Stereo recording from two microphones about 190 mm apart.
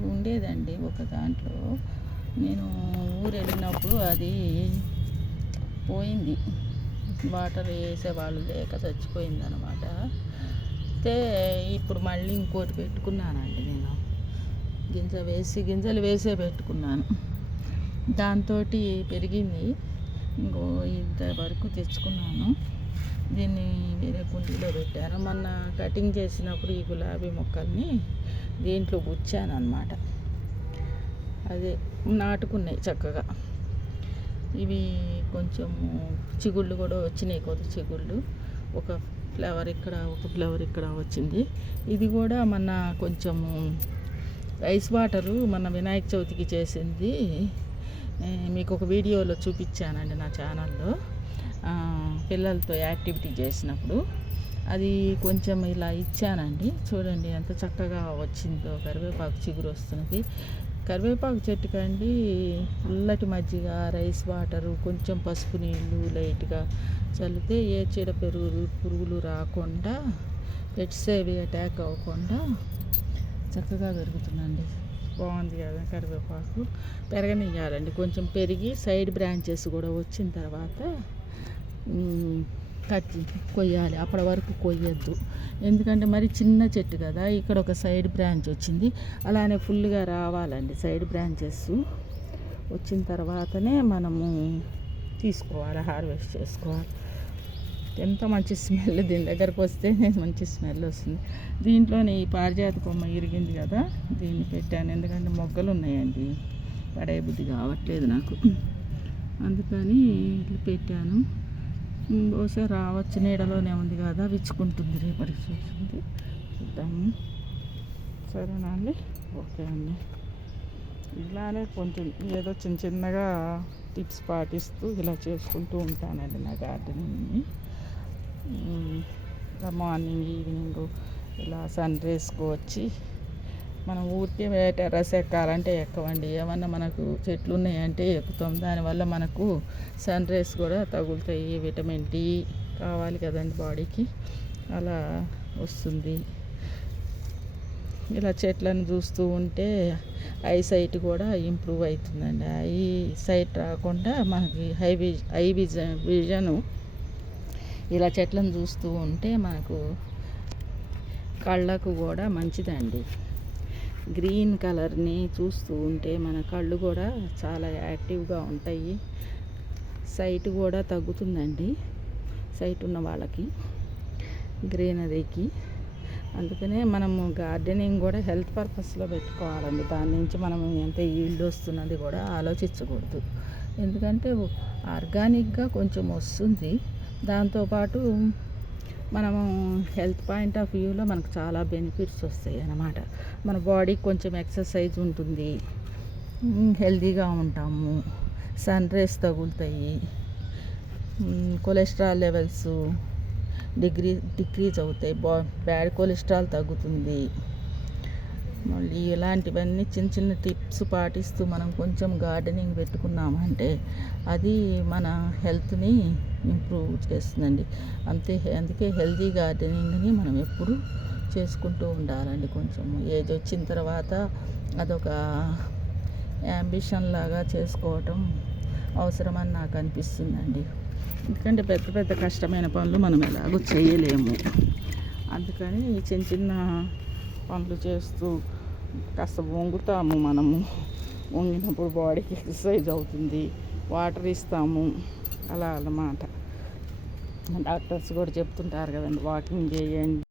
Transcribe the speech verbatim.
ఉండేదండి ఒక దాంట్లో. నేను ఊరు వెళ్ళినప్పుడు అది పోయింది, వాటర్ వేసేవాళ్ళు లేక చచ్చిపోయింది అనమాట. అయితే ఇప్పుడు మళ్ళీ ఇంకోటి పెట్టుకున్నానండి. నేను గింజ వేసి గింజలు వేసే పెట్టుకున్నాను, దాంతో పెరిగింది. ఇంకో ఇంతవరకు తెచ్చుకున్నాను. దీన్ని వేరే కుండీలో పెట్టాను. మొన్న కటింగ్ చేసినప్పుడు ఈ గులాబీ మొక్కల్ని దీంట్లో గుచ్చాను అనమాట. అదే నాటుకున్నాయి చక్కగా. ఇవి కొంచెం చిగుళ్ళు కూడా వచ్చినాయి, కొత్త చిగుళ్ళు. ఒక ఫ్లవర్ ఇక్కడ, ఒక ఫ్లవర్ ఇక్కడ వచ్చింది. ఇది కూడా మన కొంచెము రైస్ వాటరు మన వినాయక చవితికి చేసింది, మీకు ఒక వీడియోలో చూపించానండి నా ఛానల్లో. పిల్లలతో యాక్టివిటీ చేసినప్పుడు అది కొంచెం ఇలా ఇచ్చానండి. చూడండి ఎంత చక్కగా వచ్చిందో. కరివేపాకు చిగురు వస్తున్నది. కరివేపాకు చెట్టుకండి పుల్లటి మజ్జిగ, రైస్ వాటరు, కొంచెం పసుపు నీళ్ళు లైట్గా చల్లితే ఏ చీడ పెరుగు పురుగులు రాకుండా, పెట్స్ ఏవి అటాక్ అవ్వకుండా చక్కగా పెరుగుతుందండి. బాగుంది కదా కరివేపాకు. పెరగనియ్యాలండి. కొంచెం పెరిగి సైడ్ బ్రాంచెస్ కూడా వచ్చిన తర్వాత కట్ కొయ్యాలి. అప్పటి వరకు కొయ్యొద్దు, ఎందుకంటే మరి చిన్న చెట్టు కదా. ఇక్కడ ఒక సైడ్ బ్రాంచ్ వచ్చింది, అలానే ఫుల్గా రావాలండి. సైడ్ బ్రాంచెస్ వచ్చిన తర్వాతనే మనము తీసుకోవాలి, హార్వెస్ట్ చేసుకోవాలి. ఎంత మంచి స్మెల్, దీని దగ్గరకు వస్తే మంచి స్మెల్ వస్తుంది. దీంట్లోనే ఈ పారిజాత కొమ్మ ఇరిగింది కదా, దీన్ని పెట్టాను. ఎందుకంటే మొగ్గలు ఉన్నాయండి, పడే బుద్ధి కావట్లేదు నాకు, అందుకని ఇట్లా పెట్టాను. బహుశా రావచ్చు, నీడలోనే ఉంది కదా, విచ్చుకుంటుంది. రేపటి చూసింది చూద్దాము. సరేనా అండి? ఓకే అండి. ఇలానే కొంచెం ఏదో చిన్న చిన్నగా టిప్స్ పాటిస్తూ ఇలా చేసుకుంటూ ఉంటానండి నా గార్డెనింగ్ని. మార్నింగ్ ఈవినింగ్ ఇలా సన్ రేస్కు వచ్చి మనం ఊరికే టెర్రస్ ఎక్కాలంటే ఎక్కవండి. ఏమన్నా మనకు చెట్లు ఉన్నాయంటే ఎక్కుతాం. దానివల్ల మనకు సన్ రేస్ కూడా తగులుతాయి. విటమిన్ డి కావాలి కదండి బాడీకి, అలా వస్తుంది. ఇలా చెట్లను చూస్తూ ఉంటే ఐ సైట్ కూడా ఇంప్రూవ్ అవుతుందండి. ఐ సైట్ రాకుండా మనకి హై విజ ఐ విజన్ విజను ఇలా చెట్లను చూస్తూ ఉంటే మనకు కళ్ళకు కూడా మంచిదండి. గ్రీన్ కలర్ని చూస్తూ ఉంటే మన కళ్ళు కూడా చాలా యాక్టివ్గా ఉంటాయి. సైట్ కూడా తగ్గుతుందండి సైట్ ఉన్న వాళ్ళకి, గ్రీనరీకి. అందుకనే మనము గార్డెనింగ్ కూడా హెల్త్ పర్పస్లో పెట్టుకోవాలండి. దాని నుంచి మనం ఎంత ఈల్డ్ వస్తున్నది కూడా ఆలోచించకూడదు. ఎందుకంటే ఆర్గానిక్గా కొంచెం వస్తుంది, దాంతోపాటు మనము హెల్త్ పాయింట్ ఆఫ్ వ్యూలో మనకు చాలా బెనిఫిట్స్ వస్తాయి అన్నమాట. మన బాడీకి కొంచెం ఎక్సర్సైజ్ ఉంటుంది, హెల్తీగా ఉంటాము, సన్ రేస్ తగులుతాయి, కొలెస్ట్రాల్ లెవెల్స్ డిగ్రీ డిక్రీజ్ అవుతాయి, బా బ్యాడ్ కొలెస్ట్రాల్ తగ్గుతుంది. మళ్ళీ ఇలాంటివన్నీ చిన్న చిన్న టిప్స్ పాటిస్తూ మనం కొంచెం గార్డెనింగ్ పెట్టుకున్నామంటే అది మన హెల్త్ని ఇంప్రూవ్ చేస్తుందండి. అంతే, అందుకే హెల్తీ గార్డెనింగ్ని మనం ఎప్పుడు చేసుకుంటూ ఉండాలండి. కొంచెం ఏజ్ వచ్చిన తర్వాత అదొక యాంబిషన్ లాగా చేసుకోవటం అవసరమని నాకు అనిపిస్తుందండి. ఎందుకంటే పెద్ద పెద్ద కష్టమైన పనులు మనం ఎలాగో చేయలేము. అందుకని చిన్న చిన్న పనులు చేస్తూ కాస్త వంగుతాము. మనము వంగినప్పుడు బాడీకి ఎక్సర్సైజ్ అవుతుంది, వాటర్ ఇస్తాము, అలా అన్నమాట. డాక్టర్స్ కూడా చెప్తుంటారు కదండి, వాకింగ్ చేయండి.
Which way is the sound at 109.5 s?
5° right (ahead or behind).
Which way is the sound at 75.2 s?
5° right (ahead or behind).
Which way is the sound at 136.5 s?
5° left (ahead or behind).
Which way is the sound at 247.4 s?
10° left (ahead or behind).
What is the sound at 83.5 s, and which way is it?
Speech, 45° right (ahead or behind).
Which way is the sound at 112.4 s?
5° right (ahead or behind).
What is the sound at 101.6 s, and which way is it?
Speech, 5° right (ahead or behind).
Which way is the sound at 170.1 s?
5° right (ahead or behind).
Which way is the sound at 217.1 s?
20° right (ahead or behind).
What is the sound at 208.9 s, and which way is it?
Speech, 20° right (ahead or behind).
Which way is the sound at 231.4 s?
25° right (ahead or behind).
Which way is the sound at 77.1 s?
Centre (ahead or behind).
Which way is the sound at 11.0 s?
Centre (ahead or behind).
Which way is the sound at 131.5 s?
Centre (ahead or behind).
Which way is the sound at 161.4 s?
5° right (ahead or behind).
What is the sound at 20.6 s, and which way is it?
Speech, 10° right (ahead or behind).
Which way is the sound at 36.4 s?
5° left (ahead or behind).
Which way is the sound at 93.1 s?
20° left (ahead or behind).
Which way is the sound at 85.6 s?
25° right (ahead or behind).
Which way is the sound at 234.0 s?
55° right (ahead or behind).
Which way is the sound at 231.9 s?
10° right (ahead or behind).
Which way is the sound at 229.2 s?
15° right (ahead or behind).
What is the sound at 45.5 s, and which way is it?
Speech, centre (ahead or behind).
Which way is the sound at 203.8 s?
20° right (ahead or behind).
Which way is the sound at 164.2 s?
5° right (ahead or behind).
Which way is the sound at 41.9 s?
5° left (ahead or behind).